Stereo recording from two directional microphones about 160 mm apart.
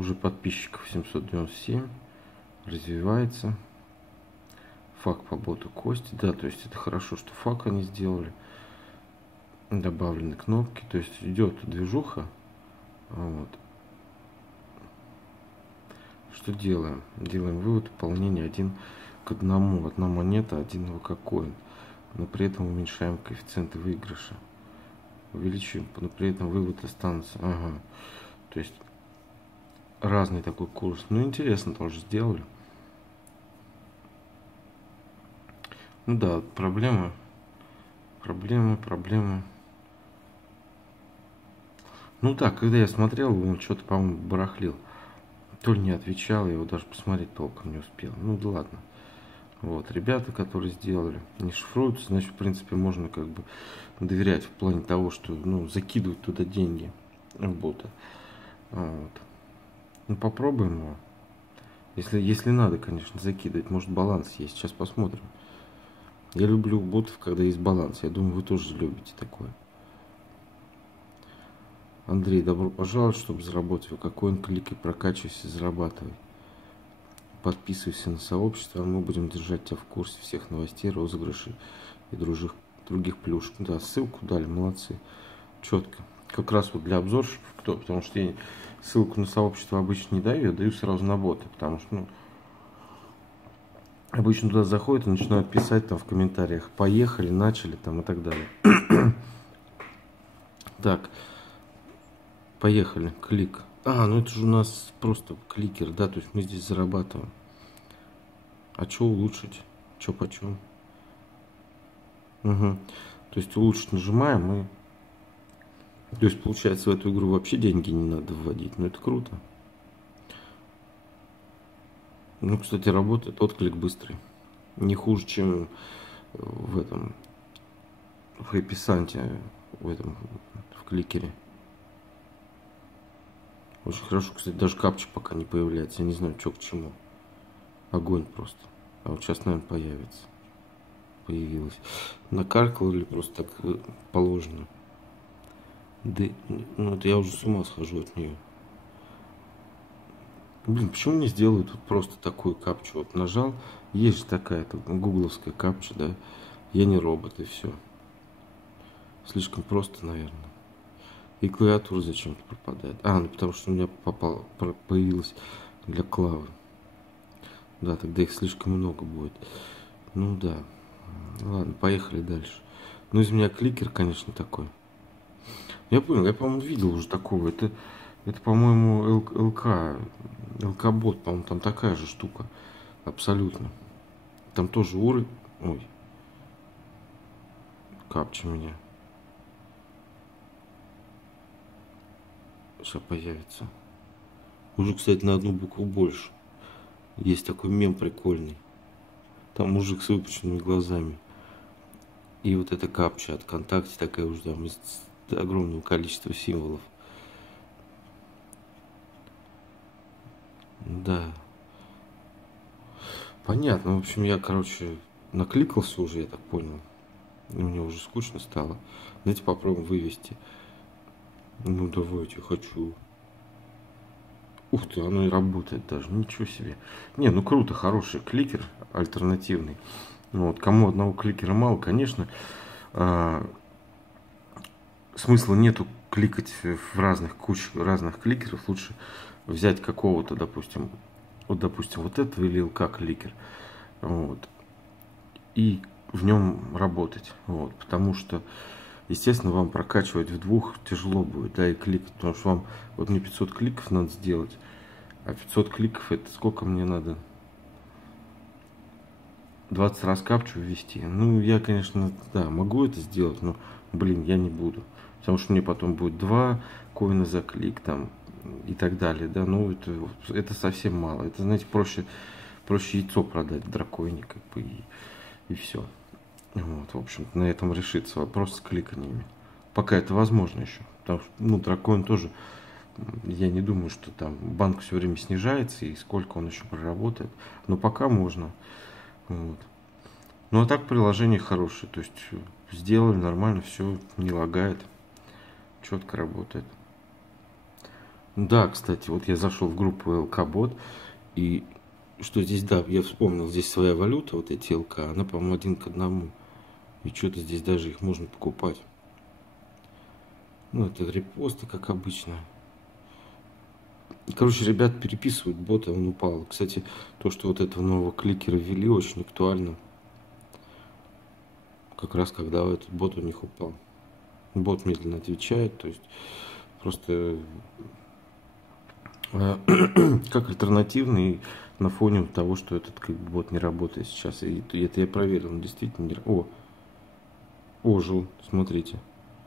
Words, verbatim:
Уже подписчиков семьсот девяносто семь. Развивается. Фак по боту Кости. Да, то есть это хорошо, что фак они сделали. Добавлены кнопки. То есть идет движуха. Вот. Что делаем? Делаем вывод выполнения один к одному. Одна монета, один ВК-коин. Но при этом уменьшаем коэффициенты выигрыша. Увеличиваем, но при этом вывод останется. Ага. То есть разный такой курс. Ну, интересно тоже сделали. Ну да, проблема. Проблема, проблема. Ну да, когда я смотрел, он что-то, по-моему, барахлил. То ли не отвечал, я его даже посмотреть толком не успел. Ну да ладно. Вот, ребята, которые сделали, не шифруются, значит, в принципе, можно как бы доверять в плане того, что, ну, закидывать туда деньги в бота. Вот. Ну, попробуем его. Если, если надо, конечно, закидывать. Может, баланс есть. Сейчас посмотрим. Я люблю ботов, когда есть баланс. Я думаю, вы тоже любите такое. Андрей, добро пожаловать, чтобы заработать. Какой он кликай, прокачивайся, зарабатывай. Подписывайся на сообщество, мы будем держать тебя в курсе всех новостей, розыгрышей и других, других плюшек. Да, ссылку дали, молодцы. Четко. Как раз вот для обзорщиков, кто, потому что я ссылку на сообщество обычно не даю, я даю сразу на боты, потому что, ну, обычно туда заходят и начинают писать там в комментариях, поехали, начали там и так далее. Так, поехали, клик. А, ну это же у нас просто кликер, да, то есть мы здесь зарабатываем. А что улучшить? Что почем? Угу. То есть улучшить нажимаем и... То есть получается в эту игру вообще деньги не надо вводить. Ну это круто. Ну, кстати, работает отклик быстрый. Не хуже, чем в этом... В хэппи-санте, в этом... В кликере. Очень хорошо, кстати, даже капча пока не появляется. Я не знаю, что к чему. Огонь просто. А вот сейчас, наверное, появится. Появилась. Накаркал или просто так положено? Да, ну, это я уже с ума схожу от нее. Блин, почему не сделают вот просто такую капчу? Вот нажал. Есть же такая-то гугловская капча, да? Я не робот, и все. Слишком просто, наверное. И клавиатура зачем-то пропадает. А, ну потому что у меня попало, появилась для клавы. Да, тогда их слишком много будет. Ну да. Ладно, поехали дальше. Ну, из меня кликер, конечно, такой. Я понял, я, по-моему, видел уже такого. Это, это по-моему, ЛК, ЛК-бот, по-моему, там такая же штука. Абсолютно. Там тоже уровень... Ой. Капча меня. Сейчас появится. Уже, кстати, на одну букву больше. Есть такой мем прикольный. Там мужик с выпученными глазами. И вот эта капча от ВКонтакте такая уже там из огромного количества символов. Да. Понятно. В общем, я, короче, накликался уже, я так понял. И мне уже скучно стало. Давайте попробуем вывести. Ну, давайте, хочу. Ух ты, оно и работает даже. Ничего себе. Не, ну круто, хороший кликер альтернативный. Вот, кому одного кликера мало, конечно, э, смысла нету кликать в разных кучах разных кликеров. Лучше взять какого-то, допустим, вот, допустим, вот этого или ЛК кликер. Вот, и в нем работать. Вот, потому что, естественно, вам прокачивать в двух тяжело будет, да, и кликать, потому что вам, вот мне пятьсот кликов надо сделать, а пятьсот кликов это сколько мне надо? двадцать раз капчу ввести. Ну, я, конечно, да, могу это сделать, но, блин, я не буду. Потому что мне потом будет два коина за клик там и так далее, да, ну, это, это совсем мало. Это, знаете, проще, проще яйцо продать в драконе, как бы, и, и все. Вот, в общем, на этом решится вопрос с кликаниями. Пока это возможно еще. Потому что, ну, дракон тоже, я не думаю, что там банк все время снижается и сколько он еще проработает. Но пока можно. Вот. Ну, а так приложение хорошее. То есть, сделали нормально, все не лагает. Четко работает. Да, кстати, вот я зашел в группу ЛК-бот. И что здесь, да, я вспомнил, здесь своя валюта, вот эти ЛК. Она, по-моему, один к одному. И что-то здесь даже их можно покупать. Ну, это репосты, как обычно. Короче, ребят переписывают бота, он упал. Кстати, то, что вот этого нового кликера ввели, очень актуально. Как раз когда этот бот у них упал. Бот медленно отвечает, то есть просто как альтернативный на фоне того, что этот бот не работает сейчас. И это я проверил, он действительно не... О! Ожил, смотрите.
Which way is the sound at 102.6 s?
35° left (ahead or behind).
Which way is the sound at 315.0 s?
40° left (ahead or behind).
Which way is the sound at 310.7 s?
40° left (ahead or behind).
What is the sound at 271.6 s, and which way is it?
Speech, centre (ahead or behind).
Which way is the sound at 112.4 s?
35° left (ahead or behind).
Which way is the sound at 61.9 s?
10° left (ahead or behind).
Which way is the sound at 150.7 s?
30° left (ahead or behind).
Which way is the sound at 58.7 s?
10° left (ahead or behind).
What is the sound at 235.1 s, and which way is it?
Speech, centre (ahead or behind).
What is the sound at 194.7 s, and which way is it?
Speech, 45° left (ahead or behind).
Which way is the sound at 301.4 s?
40° left (ahead or behind).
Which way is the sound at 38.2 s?
10° left (ahead or behind).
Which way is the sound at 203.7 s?
40° left (ahead or behind).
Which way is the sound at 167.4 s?
35° left (ahead or behind).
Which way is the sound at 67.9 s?
25° left (ahead or behind).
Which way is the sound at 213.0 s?
30° left (ahead or behind).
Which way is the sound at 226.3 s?
10° left (ahead or behind).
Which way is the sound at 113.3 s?
35° left (ahead or behind).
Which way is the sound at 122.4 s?
35° left (ahead or behind).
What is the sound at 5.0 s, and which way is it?
Speech, 10° left (ahead or behind).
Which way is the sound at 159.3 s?
40° left (ahead or behind).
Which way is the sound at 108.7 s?
35° left (ahead or behind).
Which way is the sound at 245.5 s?
5° left (ahead or behind).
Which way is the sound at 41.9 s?
10° left (ahead or behind).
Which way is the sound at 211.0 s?
40° left (ahead or behind).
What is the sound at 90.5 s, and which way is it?
Speech, centre (ahead or behind).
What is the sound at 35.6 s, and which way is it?
Speech, 5° left (ahead or behind).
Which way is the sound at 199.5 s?
45° left (ahead or behind).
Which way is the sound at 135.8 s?
30° left (ahead or behind).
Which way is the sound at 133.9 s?
35° left (ahead or behind).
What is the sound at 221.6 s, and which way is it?
Speech, 40° left (ahead or behind).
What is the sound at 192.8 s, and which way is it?
Speech, 35° left (ahead or behind).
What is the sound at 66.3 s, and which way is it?
Speech, 30° left (ahead or behind).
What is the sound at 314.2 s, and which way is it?
Speech, 35° left (ahead or behind).